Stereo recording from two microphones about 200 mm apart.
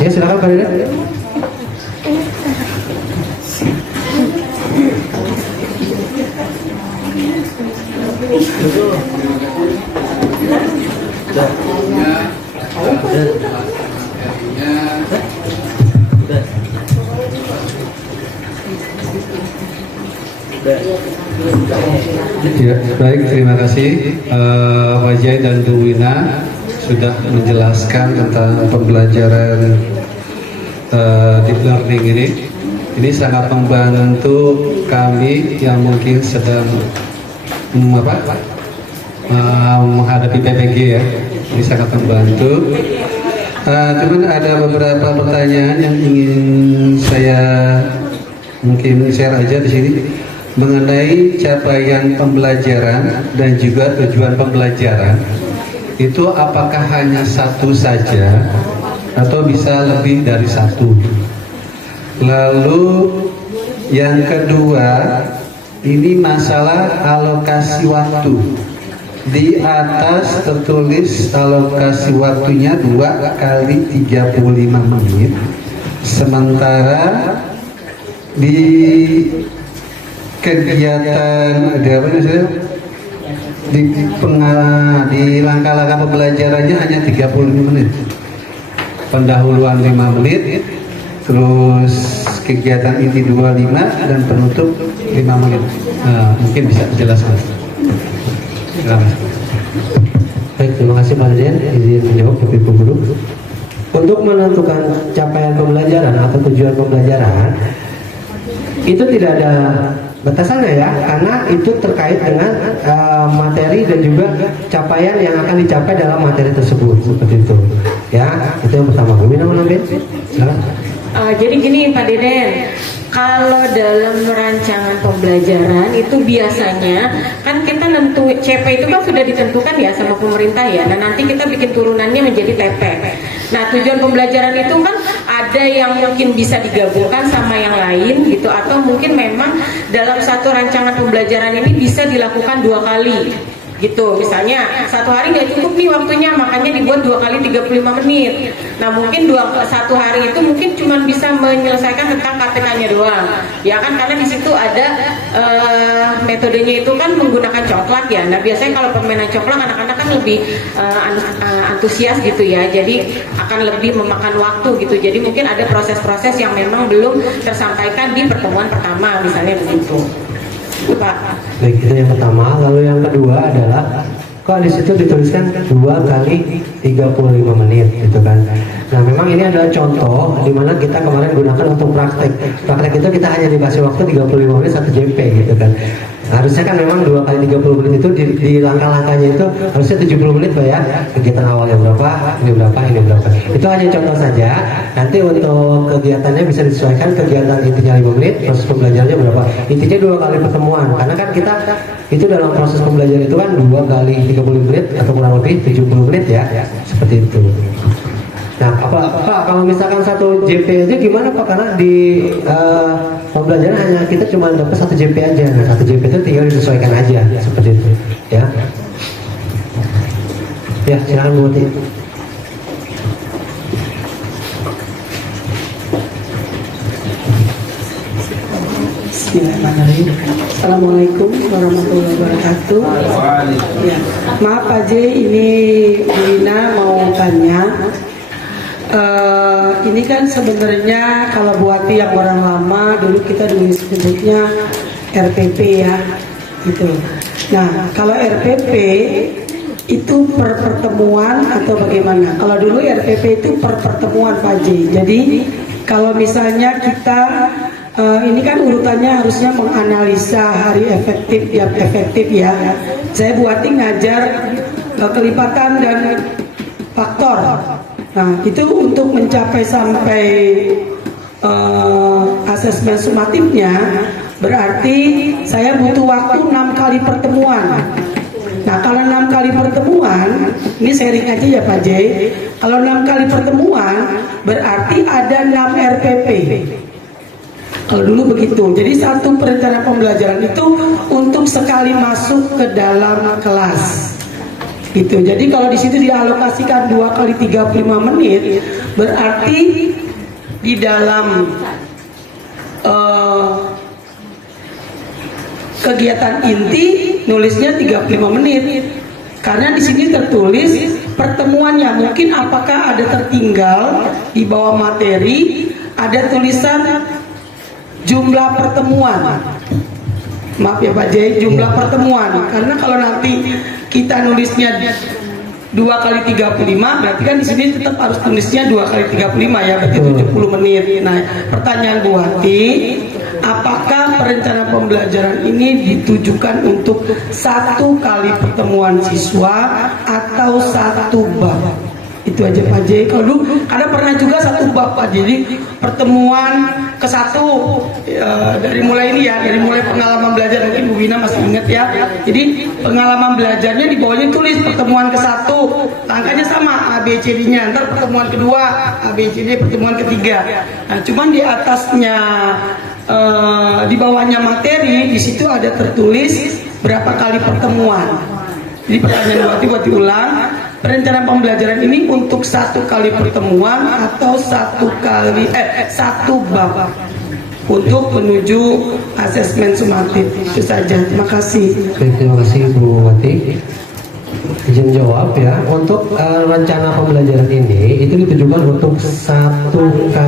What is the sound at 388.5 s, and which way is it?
A woman's voice, 50° right (ahead or behind).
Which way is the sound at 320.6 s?
50° right (ahead or behind).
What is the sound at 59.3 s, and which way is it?
Mantra, 50° right (ahead or behind).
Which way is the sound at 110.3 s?
50° right (ahead or behind).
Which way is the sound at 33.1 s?
50° right (ahead or behind).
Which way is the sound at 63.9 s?
50° right (ahead or behind).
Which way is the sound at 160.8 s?
55° right (ahead or behind).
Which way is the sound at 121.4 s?
50° right (ahead or behind).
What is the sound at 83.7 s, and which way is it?
Mantra, 50° right (ahead or behind).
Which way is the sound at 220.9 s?
55° right (ahead or behind).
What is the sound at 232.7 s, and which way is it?
A woman's voice, 50° right (ahead or behind).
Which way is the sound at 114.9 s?
50° right (ahead or behind).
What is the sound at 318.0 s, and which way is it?
A woman's voice, 50° right (ahead or behind).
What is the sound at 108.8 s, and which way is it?
Speech, 50° right (ahead or behind).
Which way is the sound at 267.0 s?
50° right (ahead or behind).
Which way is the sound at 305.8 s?
50° right (ahead or behind).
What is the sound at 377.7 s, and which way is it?
A woman's voice, 50° right (ahead or behind).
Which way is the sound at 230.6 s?
50° right (ahead or behind).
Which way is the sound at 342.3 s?
50° right (ahead or behind).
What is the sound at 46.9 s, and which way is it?
Mantra, 50° right (ahead or behind).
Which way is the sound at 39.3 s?
50° right (ahead or behind).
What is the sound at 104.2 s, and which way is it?
Speech, 50° right (ahead or behind).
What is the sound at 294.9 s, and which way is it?
A woman's voice, 50° right (ahead or behind).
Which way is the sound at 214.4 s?
50° right (ahead or behind).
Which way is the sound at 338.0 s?
50° right (ahead or behind).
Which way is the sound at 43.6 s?
50° right (ahead or behind).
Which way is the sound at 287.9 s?
50° right (ahead or behind).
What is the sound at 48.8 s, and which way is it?
Mantra, 50° right (ahead or behind).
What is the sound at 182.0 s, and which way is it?
A woman's voice, 50° right (ahead or behind).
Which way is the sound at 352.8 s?
50° right (ahead or behind).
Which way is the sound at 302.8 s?
50° right (ahead or behind).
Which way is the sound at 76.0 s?
50° right (ahead or behind).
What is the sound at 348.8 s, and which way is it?
Speech, 50° right (ahead or behind).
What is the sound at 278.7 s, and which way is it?
A woman's voice, 50° right (ahead or behind).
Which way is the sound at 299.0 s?
50° right (ahead or behind).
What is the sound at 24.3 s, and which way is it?
Speech, 50° right (ahead or behind).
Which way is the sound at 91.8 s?
50° right (ahead or behind).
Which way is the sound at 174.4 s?
50° right (ahead or behind).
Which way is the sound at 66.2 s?
50° right (ahead or behind).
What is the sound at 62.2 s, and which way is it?
Mantra, 50° right (ahead or behind).